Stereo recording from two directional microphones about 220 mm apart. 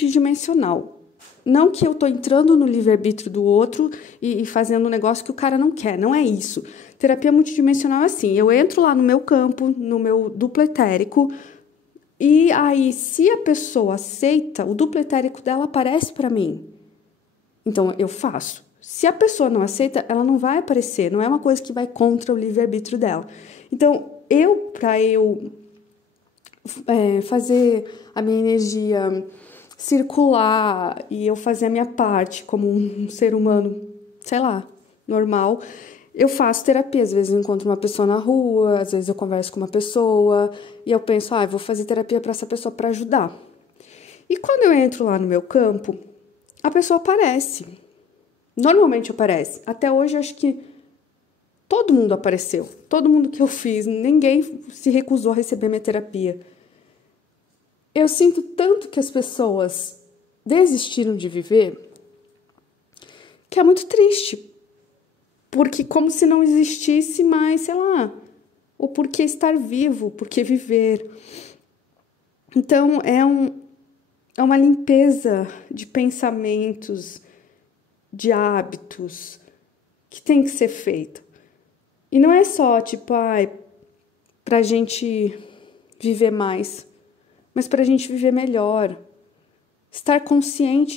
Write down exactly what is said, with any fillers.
multidimensional. Não que eu estou entrando no livre-arbítrio do outro e, e fazendo um negócio que o cara não quer, não é isso. Terapia multidimensional é assim, eu entro lá no meu campo, no meu duplo etérico, e aí se a pessoa aceita, o duplo etérico dela aparece para mim. Então eu faço. Se a pessoa não aceita, ela não vai aparecer, não é uma coisa que vai contra o livre-arbítrio dela. Então, eu, para eu é, fazer a minha energia circular e eu fazer a minha parte como um ser humano, sei lá, normal, eu faço terapia. Às vezes eu encontro uma pessoa na rua, às vezes eu converso com uma pessoa e eu penso, ah, eu vou fazer terapia para essa pessoa para ajudar. E quando eu entro lá no meu campo, a pessoa aparece. Normalmente aparece. Até hoje, acho que todo mundo apareceu. Todo mundo que eu fiz, ninguém se recusou a receber minha terapia. Eu sinto tanto que as pessoas desistiram de viver, que é muito triste. Porque como se não existisse mais, sei lá, o porquê estar vivo, o porquê viver. Então, é, um, é uma limpeza de pensamentos, de hábitos, que tem que ser feita. E não é só, tipo, ai, pra gente viver mais, mas pra gente viver melhor. Estar consciente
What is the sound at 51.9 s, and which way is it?
A woman's voice, 20° left (ahead or behind).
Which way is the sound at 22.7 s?
30° left (ahead or behind).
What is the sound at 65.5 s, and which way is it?
A woman's voice, 35° left (ahead or behind).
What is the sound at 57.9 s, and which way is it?
A woman's voice, 25° left (ahead or behind).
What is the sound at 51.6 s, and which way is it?
A woman's voice, 30° left (ahead or behind).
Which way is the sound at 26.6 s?
30° left (ahead or behind).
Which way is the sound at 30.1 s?
25° left (ahead or behind).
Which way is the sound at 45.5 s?
35° left (ahead or behind).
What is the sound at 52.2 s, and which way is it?
A woman's voice, 30° left (ahead or behind).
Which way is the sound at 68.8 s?
35° left (ahead or behind).